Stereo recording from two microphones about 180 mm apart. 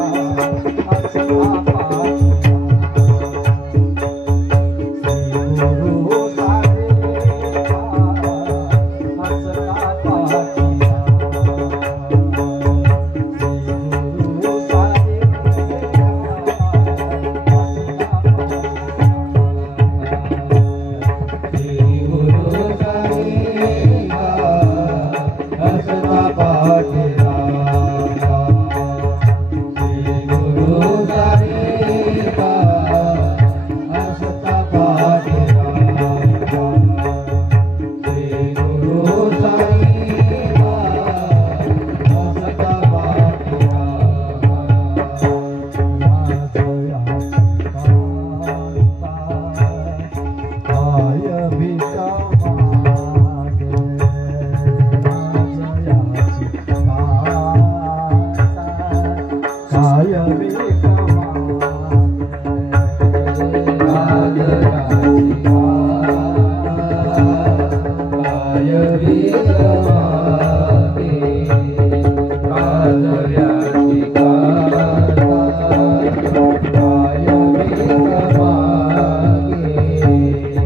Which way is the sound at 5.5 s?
35° right (ahead or behind).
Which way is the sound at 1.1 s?
40° right (ahead or behind).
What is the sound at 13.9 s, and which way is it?
Music, 35° right (ahead or behind).